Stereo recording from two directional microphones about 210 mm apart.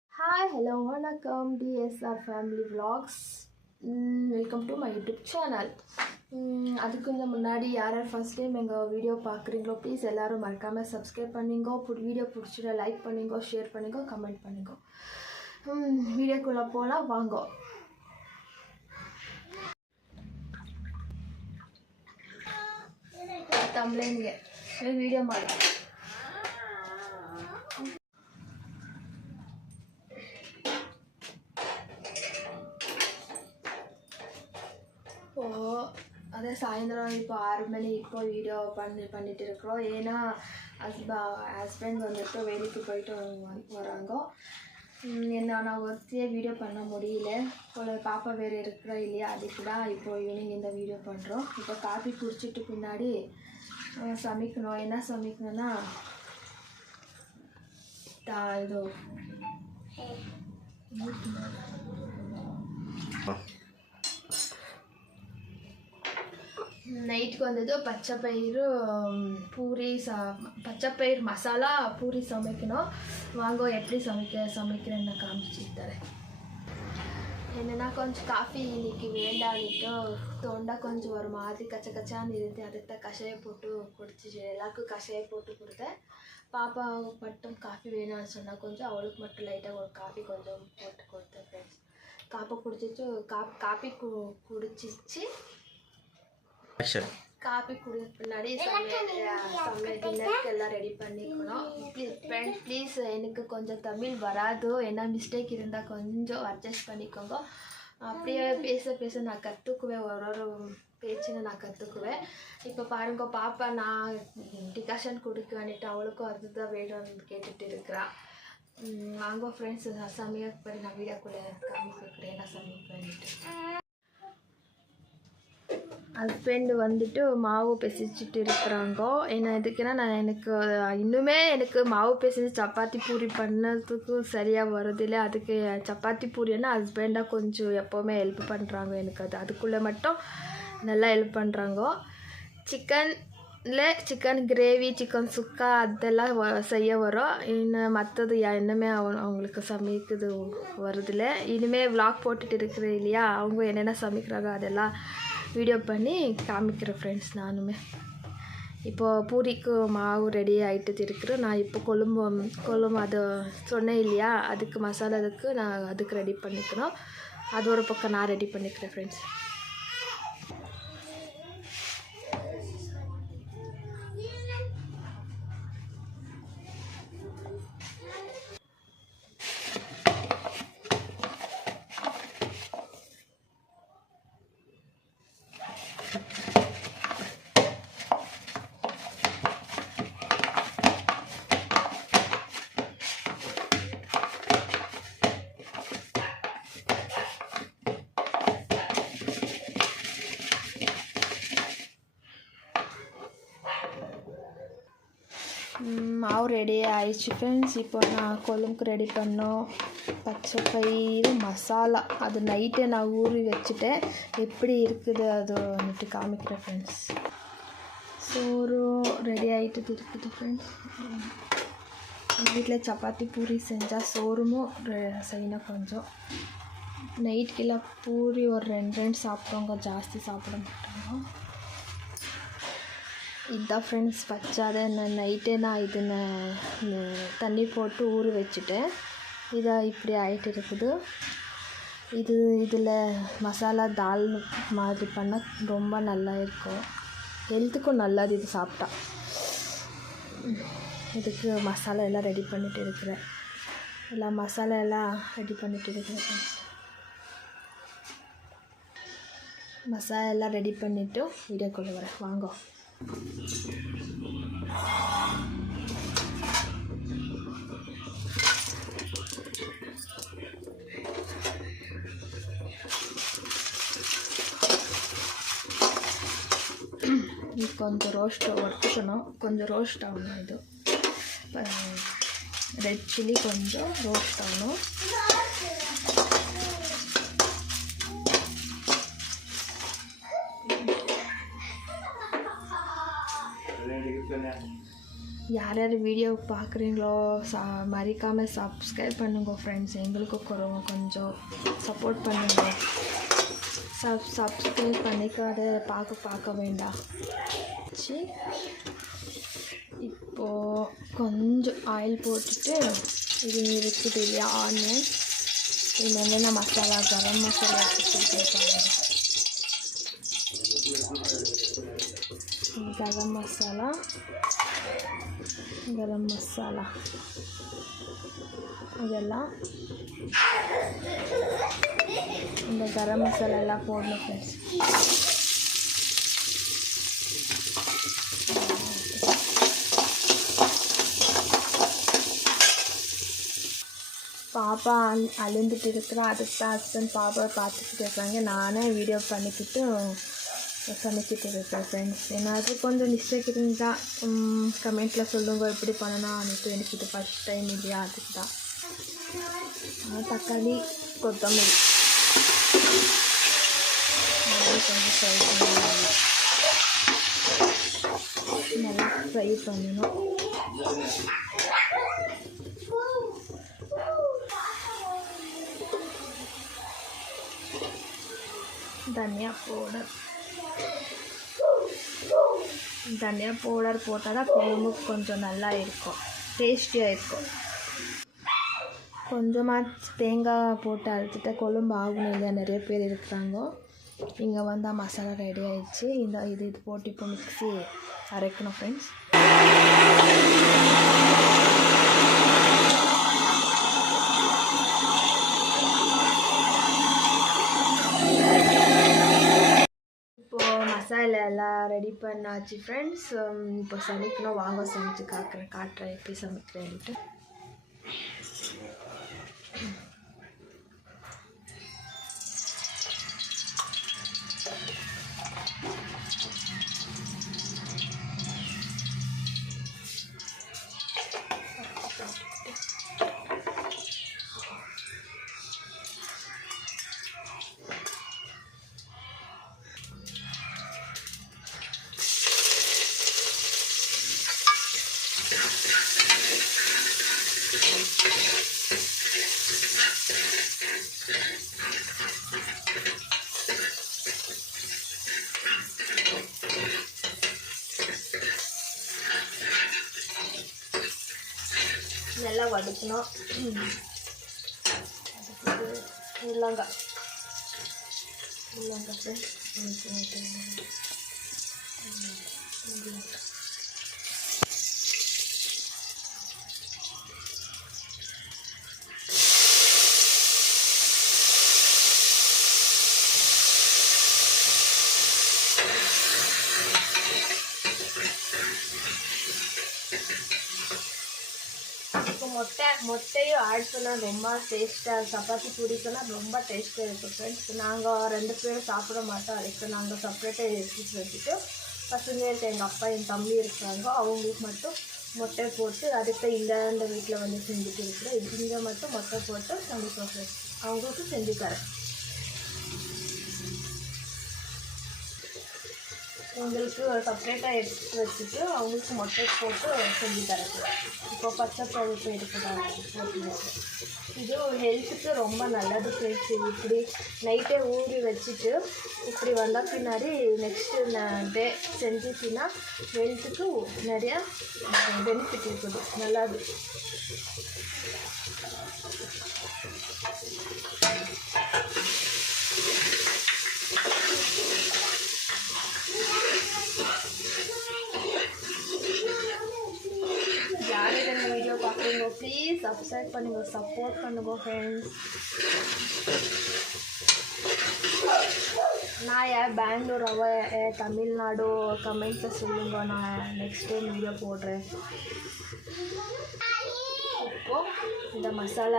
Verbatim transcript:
Hi, hello, வணக்கம் D S R Family Vlogs. Welcome to my YouTube channel. அதுக்கு கொஞ்சம் முன்னாடி யார் யார் ஃபஸ்ட் டைம் எங்கள் வீடியோ பார்க்குறீங்களோ ப்ளீஸ் எல்லோரும் மறக்காமல் subscribe பண்ணிங்கோ, video பிடிச்சிட like பண்ணிங்கோ, share பண்ணிங்கோ, comment பண்ணிங்கோ. வீடியோக்குள்ளே போகலாம் வாங்கோ. தம்ப்ளைங்க வீடியோ ಮಾಡಿ ಅದೇ ಸಾಯಂಕಾಲ இப்போ ஆறு மணி இப்போ வீடியோ பண்ணி பண்ணிட்டு இருக்கிறோம். ஏன்னா ஹஸ்பா ஹஸ்பண்ட் வந்துட்டு வேலைக்கு போயிட்டு வராங்க. என்னால் நான் ஒருத்தையே வீடியோ பண்ண முடியல, ஒரு பாப்பா வேறு இருக்கிற இல்லையா, அதுக்கு தான் இப்போ ஈவினிங் இந்த வீடியோ பண்ணுறோம். இப்போ காஃபி குடிச்சிட்டு பின்னாடி சமைக்கணும். என்ன சமைக்கணும்னா தா இது ನೈಟ್ಗೆ ಒಂದಿದ್ದು ಪಚ್ಚಪೈರು பூரி சா பச்சைப்பயிர் மசாலா பூரி சமைக்கணும். வாங்க எப்படி சமைக்க சமைக்கிறேன்னு காமிச்சிருத்தாரு. என்னென்னா கொஞ்சம் காஃபி இன்னைக்கு வேண்டான்ட்டு தொண்டை கொஞ்சம் ஒரு மாதிரி கச்ச கச்சான்னு இருந்து அதுக்கு கஷாய போட்டு குடிச்சிச்சு. எல்லாருக்கும் கஷாய போட்டு கொடுத்தேன். பாப்பா மட்டும் காஃபி வேணான்னு சொன்னால் கொஞ்சம் அவளுக்கு மட்டும் லைட்டாக ஒரு காஃபி கொஞ்சம் போட்டு கொடுத்தேன் ஃப்ரெண்ட்ஸ். காப்பை குடிச்சிச்சு கா காஃபி கு குடிச்சிச்சு காஃபி குடி பின்னாடி சமையல் டின்னருக்கு எல்லாம் ரெடி பண்ணிக்கணும். ப்ளீஸ் ஃப்ரெண்ட்ஸ் ப்ளீஸ் எனக்கு கொஞ்சம் தமிழ் வராது, என்ன மிஸ்டேக் இருந்தால் கொஞ்சம் அட்ஜஸ்ட் பண்ணிக்கோங்க. அப்படியே பேச பேச நான் கற்றுக்குவேன், ஒரு ஒரு பேச்சுன்னு நான் கற்றுக்குவேன். இப்போ பாருங்க பாப்பா நான் டிகாஷன் குடிக்கவேன்ட்டு அவளுக்கும் அதுதான் வேணும்னு கேட்டுட்டு இருக்கிறான். வாங்க ஃப்ரெண்ட்ஸ் சமையல் பண்ணி நான் வீடியோக்குள்ளே காமிக்கிறேன் நான் சமைப்பேன்ட்டு. ஹஸ்பண்ட் வந்துட்டு மாவு பிசைச்சிட்டு இருக்கிறாங்க. ஏன்னா எதுக்குன்னா நான் எனக்கு இன்னுமே எனக்கு மாவு பிசைஞ்சு சப்பாத்தி பூரி பண்ணதுக்கு சரியாக வருதில்லை. அதுக்கு சப்பாத்தி பூரின்னா ஹஸ்பண்டாக கொஞ்சம் எப்போவுமே ஹெல்ப் பண்ணுறாங்க எனக்கு. அது அதுக்குள்ளே மட்டும் நல்லா ஹெல்ப் பண்ணுறாங்க. சிக்கனில் சிக்கன் கிரேவி சிக்கன் சுக்கா அதெல்லாம் செய்ய வரும். இன்னும் மற்றது இன்னுமே அவ அவங்களுக்கு சமைக்கிறது வருதில்லை. இனிமேல் விளாக் போட்டுட்டு இருக்கிறேன் இல்லையா, அவங்க என்னென்ன சமைக்கிறாங்க அதெல்லாம் வீடியோ பண்ணி காமிக்கிறேன் ஃப்ரெண்ட்ஸ். நானுமே இப்போது பூரிக்கு மாவு ரெடி ஆகிட்டு இருக்கிறேன். நான் இப்போ கொழும்பு கொழும்பு அது சொன்னேன் இல்லையா, அதுக்கு மசாலா அதுக்கு நான் அதுக்கு ரெடி பண்ணிக்கணும். அது ஒரு பக்கம் நான் ரெடி பண்ணிக்கிறேன் ஃப்ரெண்ட்ஸ். மாவு ரெடி ஆயிடுச்சு ஃப்ரெண்ட்ஸ். இப்போ நான் கொழும்புக்கு ரெடி பண்ணோம் பச்சைப்பயிறு மசாலா. அது நைட்டே நான் ஊறி வச்சுட்டேன். எப்படி இருக்குது அது வந்துட்டு காமிக்கிறேன் ஃப்ரெண்ட்ஸ். சோறு ரெடி ஆகிட்டு இருக்குது ஃப்ரெண்ட்ஸ். எங்கள் வீட்டில் சப்பாத்தி பூரி செஞ்சால் சோறும் செய்யணும். கொஞ்சம் நைட்டுக்கெல்லாம் பூரி ஒரு ரெண்டு ரெண்டு சாப்பிடுவாங்க, ஜாஸ்தி சாப்பிட மாட்டாங்க. இதுதான் ஃப்ரெண்ட்ஸ் பச்சாத நான் நைட்டே நான் இதுன்னு தண்ணி போட்டு ஊற வச்சுட்டேன். இதாக இப்படி ஆகிட்டு இருக்குது. இது இதில் மசாலா தால் மாதிரி பண்ணால் ரொம்ப நல்லா இருக்கும், ஹெல்த்துக்கும் நல்லது இது சாப்பிட்டா. இதுக்கு மசாலா எல்லாம் ரெடி பண்ணிட்டு இருக்கிறேன். எல்லாம் மசாலா எல்லாம் ரெடி பண்ணிட்டு இருக்கிறேன் ஃப்ரெண்ட்ஸ். மசாலா எல்லாம் ரெடி பண்ணிவிட்டு வீடியோ கொண்டு வரேன் வாங்க. கொஞ்சம் ரோஸ்ட் ஒட்டுக்கணும், கொஞ்சம் ரோஸ்ட் ஆகணும். இது ரெட் சில்லி கொஞ்சம் ரோஸ்ட் ஆகணும். யார் யார் வீடியோ பார்க்குறீங்களோ சா மறக்காமல் சப்ஸ்கிரைப் பண்ணுங்க ஃப்ரெண்ட்ஸ். எங்களுக்கு கொஞ்சம் சப்போர்ட் பண்ணுங்க. சப் சப்ஸ்கிரைப் பண்ணிக்காத பார்க்க பார்க்க வேண்டாம். இப்போது கொஞ்சம் ஆயில் போட்டுட்டு இது இருக்குது இல்லையா ஆனியன், இது வந்து நான் மசாலா கரம் மசாலா வச்சுருக்கேன். கரம் மசாலா கரம் மசாலா இதெல்லாம் இந்த கரம் மசாலா எல்லாம் போடணும் ஃப்ரெண்ட்ஸ். பாப்பா அல் அழுந்துட்டு இருக்கிற அதுக்கு ஹஸ்பண்ட் பாப்பாவை பார்த்துக்கிட்டு இருக்காங்க. நானே வீடியோ பண்ணிக்கிட்டு சமைச்சிட்டு இருக்கேன் ஃப்ரெண்ட்ஸ். ஏன்னாவது கொஞ்சம் மிஸ்டேக் இருந்தால் கமெண்ட்டில் சொல்லுங்கள் எப்படி பண்ணணும் அன்றைக்கி. எனக்கு இது ஃபஸ்ட் டைம் இல்லையா, அதுக்கு தான். தக்காளி கொத்தமல்லி கொஞ்சம் ஃப்ரை பண்ணணும், நல்லா ஃப்ரை பண்ணணும். தனியா பவுடர் தனியா பவுடர் போட்டால் தான் குழம்பு கொஞ்சம் நல்லா இருக்கும், டேஸ்டியாக இருக்கும். கொஞ்சமாக தேங்காய் போட்டு அரைச்சிட்டா குழம்பு ஆகணும் இல்லையா, நிறைய பேர் இருக்கிறாங்க. இங்கே வந்தால் மசாலா ரெடி ஆகிடுச்சு. இந்த இது இது போட்டு இப்போ மிக்ஸி அரைக்கணும் ஃப்ரெண்ட்ஸ். மசாலா எல்லாம் ரெடி பண்ணாச்சு ஃப்ரெண்ட்ஸ். இப்போ சமைக்கணும். வாங்க சமைச்சு காக்கிறேன் காட்டுறேன் எப்படி சமைக்கிறேன்ட்டு. நல்லா வதக்கணும். உள்ளங்காய் உள்ளங்காய் ಮೊಟ್ಟೆ ಮೊಟ್ಟೆಯು ಆಡ್ பண்ணால் ரொம்ப டேஸ்ட்டாக, சப்பாத்தி பூரிக்கெல்லாம் ரொம்ப டேஸ்ட்டாக இருக்கும் ஃப்ரெண்ட்ஸ். நாங்கள் ரெண்டு பேரும் சாப்பிட மாட்டோம், அதுக்கு நாங்கள் செப்பரேட்டாக எடுத்து வச்சுட்டு பசங்களுக்கு எங்கள் அப்பா என் தம்பி இருக்கிறாங்க, அவங்களுக்கு மட்டும் மொட்டை போட்டு அதுக்கு இந்த வீட்டில் வந்து செஞ்சுட்டு இருக்கிறேன். இங்கே மட்டும் மொட்டை போட்டு சமைப்போம் ஃப்ரெண்ட்ஸ், அவங்களுக்கு செஞ்சு தரேன். உங்களுக்கு செப்பரேட்டாக எடுத்து வச்சுட்டு அவங்களுக்கு மொட்டை போட்டு செஞ்சு தரது. இப்போ பச்சை பருப்பு எடுக்கிறாங்க போட்டு. இது ஹெல்த்துக்கு ரொம்ப நல்லது ஃப்ரெண்ட்ஸ். இப்படி நைட்டே ஊறி வச்சுட்டு இப்படி வந்த பின்னாடி நெக்ஸ்ட்டு டே செஞ்சுட்டின்னா ஹெல்த்துக்கு நிறையா பெனிஃபிட் இருக்குது, நல்லது. வீடியோ பார்க்குறீங்க ப்ளீஸ் சப்ஸ்கிரைப் பண்ணுங்க, சப்போர்ட் பண்ணுங்க ஃப்ரெண்ட்ஸ். நான் யார் பெங்களூர் அவ தமிழ்நாடு கமெண்ட்ஸில் சொல்லுங்க, நான் நெக்ஸ்ட் டைம் வீடியோ போடுறேன். இப்போது இந்த மசாலா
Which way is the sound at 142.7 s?
5° right (ahead or behind).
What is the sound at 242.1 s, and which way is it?
Speech, 15° left (ahead or behind).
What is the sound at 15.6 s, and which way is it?
A woman's voice, 15° right (ahead or behind).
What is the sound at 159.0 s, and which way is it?
Speech, centre (ahead or behind).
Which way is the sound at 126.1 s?
5° right (ahead or behind).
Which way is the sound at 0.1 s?
15° right (ahead or behind).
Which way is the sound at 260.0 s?
10° left (ahead or behind).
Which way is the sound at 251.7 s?
10° left (ahead or behind).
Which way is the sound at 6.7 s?
20° right (ahead or behind).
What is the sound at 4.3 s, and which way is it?
A woman's voice, 15° right (ahead or behind).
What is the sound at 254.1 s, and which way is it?
Speech, 15° left (ahead or behind).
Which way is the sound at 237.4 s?
15° left (ahead or behind).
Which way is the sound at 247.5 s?
15° left (ahead or behind).